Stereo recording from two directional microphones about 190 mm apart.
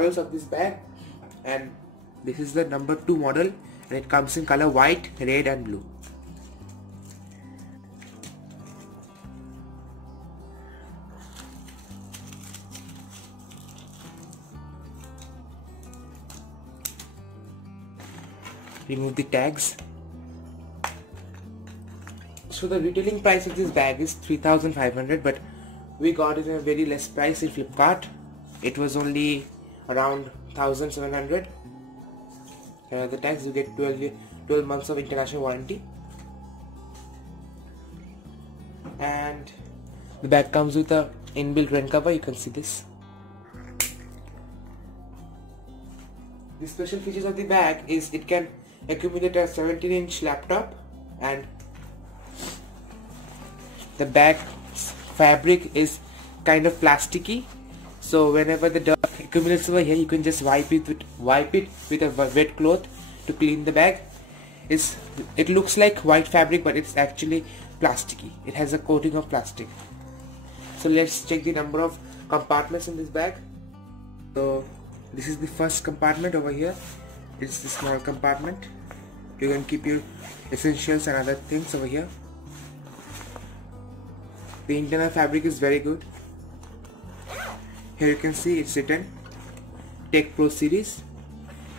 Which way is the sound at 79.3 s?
55° left (ahead or behind).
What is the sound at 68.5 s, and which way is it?
Speech, 35° left (ahead or behind).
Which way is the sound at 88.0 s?
60° left (ahead or behind).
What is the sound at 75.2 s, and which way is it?
Speech, 60° left (ahead or behind).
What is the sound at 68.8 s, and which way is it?
Speech, 30° left (ahead or behind).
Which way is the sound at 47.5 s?
35° left (ahead or behind).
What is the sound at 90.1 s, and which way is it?
Speech, 45° left (ahead or behind).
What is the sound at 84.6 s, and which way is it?
Speech, 45° left (ahead or behind).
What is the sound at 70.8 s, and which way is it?
Speech, 30° left (ahead or behind).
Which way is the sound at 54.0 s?
35° left (ahead or behind).